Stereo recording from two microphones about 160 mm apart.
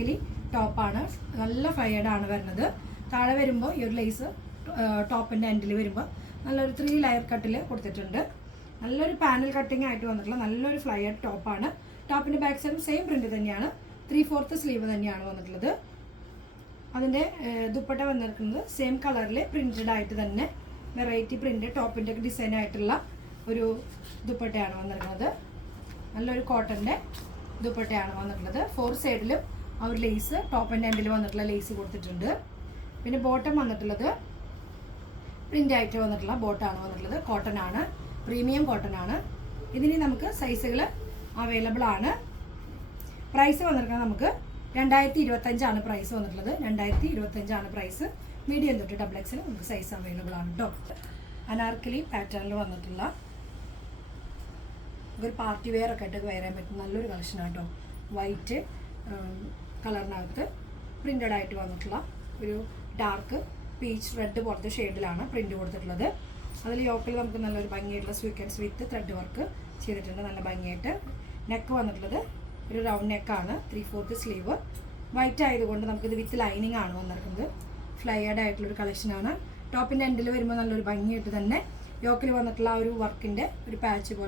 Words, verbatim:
ടോപ്പാണ്, നല്ല ഫ്ലയേർഡാണ് വരുന്നത്. താഴെ വരുമ്പോൾ ഈ ഒരു ലേസ് ടോപ്പിൻ്റെ എൻഡിൽ വരുമ്പോൾ നല്ലൊരു ത്രീ ലെയർ കട്ടിൽ കൊടുത്തിട്ടുണ്ട്. നല്ലൊരു പാനൽ കട്ടിങ് ആയിട്ട് വന്നിട്ടുള്ള നല്ലൊരു ഫ്ലയേർഡ് ടോപ്പാണ്. ടോപ്പിൻ്റെ ബാക്ക് സൈഡും സെയിം പ്രിന്റ് തന്നെയാണ്, ത്രീ ഫോർത്ത് സ്ലീവ് തന്നെയാണ് വന്നിട്ടുള്ളത്. അതിൻ്റെ ദുപ്പട്ട വന്നിരിക്കുന്നത് സെയിം കളറിൽ പ്രിന്റഡ് ആയിട്ട് തന്നെ വെറൈറ്റി പ്രിന്റ് ടോപ്പിൻ്റെ ഡിസൈൻ ആയിട്ടുള്ള ഒരു ദുപ്പട്ടയാണ് വന്നിരിക്കുന്നത്. നല്ലൊരു കോട്ടൻ്റെ ദുപ്പട്ടയാണ് വന്നിട്ടുള്ളത്. ഫോർ സൈഡിലും ആ ഒരു ലേസ് ടോപ്പിൻ്റെ എൻഡിൽ വന്നിട്ടുള്ള ലേസ് കൊടുത്തിട്ടുണ്ട്. പിന്നെ ബോട്ടം വന്നിട്ടുള്ളത് പ്രിന്റ് ആയിട്ട് വന്നിട്ടുള്ള ബോട്ടാണ് വന്നിട്ടുള്ളത്. കോട്ടൺ ആണ്, പ്രീമിയം കോട്ടൺ ആണ്. ഇതിന് നമുക്ക് സൈസുകൾ അവൈലബിൾ ആണ്. പ്രൈസ് വന്നിരിക്കുന്നത് നമുക്ക് രണ്ടായിരത്തി ഇരുപത്തഞ്ചാണ് പ്രൈസ് വന്നിട്ടുള്ളത്. രണ്ടായിരത്തി ഇരുപത്തഞ്ചാണ് പ്രൈസ്. മീഡിയം തൊട്ട് ഡബിൾ എക്സിന് നമുക്ക് സൈസ് അവൈലബിൾ ആണ് കേട്ടോ. അനാർക്കലി പാറ്റേണിൽ വന്നിട്ടുള്ള ഒരു പാർട്ടി വെയർ ഒക്കെ ആയിട്ട് വെയർ ചെയ്യാൻ പറ്റും നല്ലൊരു കളക്ഷനാണ് കേട്ടോ. വൈറ്റ് കളറിനകത്ത് പ്രിന്റഡ് ആയിട്ട് വന്നിട്ടുള്ള ഒരു ഡാർക്ക് പീച്ച് റെഡ് പോലത്തെ ഷെയ്ഡിലാണ് പ്രിന്റ് കൊടുത്തിട്ടുള്ളത്. അതിൽ യോക്കിൽ നമുക്ക് നല്ലൊരു ഭംഗിയായിട്ടുള്ള സ്വീക്കൻസ് വിത്ത് ത്രെഡ് വർക്ക് ചെയ്തിട്ടുണ്ട്. നല്ല ഭംഗിയായിട്ട് നെക്ക് വന്നിട്ടുള്ളത് ഒരു റൗണ്ട് നെക്കാണ്, ത്രീ ഫോർത്ത് സ്ലീവ്. വൈറ്റ് ആയതുകൊണ്ട് നമുക്കിത് വിത്ത് ലൈനിങ് ആണ് വന്നിരിക്കുന്നത്. ഫ്ലയേർഡ് ആയിട്ടുള്ളൊരു കളക്ഷനാണ്. ടോപ്പിൻ്റെ എൻഡിൽ വരുമ്പോൾ നല്ലൊരു ഭംഗിയായിട്ട് തന്നെ യോക്കിൽ വന്നിട്ടുള്ള ആ ഒരു വർക്കിൻ്റെ ഒരു പാച്ച് പോലെ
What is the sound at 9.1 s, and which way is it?
A woman's voice, 20° left (ahead or behind).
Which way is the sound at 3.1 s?
20° left (ahead or behind).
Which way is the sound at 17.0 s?
20° left (ahead or behind).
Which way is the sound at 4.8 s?
20° left (ahead or behind).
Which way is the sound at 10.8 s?
20° left (ahead or behind).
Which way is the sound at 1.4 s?
20° left (ahead or behind).